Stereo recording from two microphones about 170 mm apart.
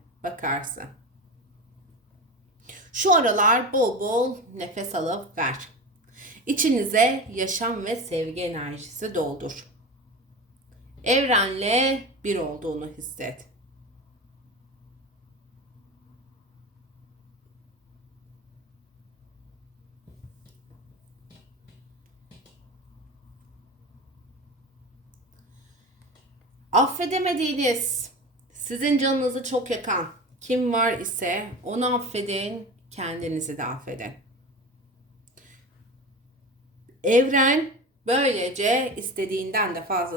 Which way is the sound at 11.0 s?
45° right (ahead or behind).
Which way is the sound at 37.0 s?
50° right (ahead or behind).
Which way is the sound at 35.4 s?
50° right (ahead or behind).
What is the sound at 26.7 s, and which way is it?
A woman's voice, 45° right (ahead or behind).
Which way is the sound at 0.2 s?
50° right (ahead or behind).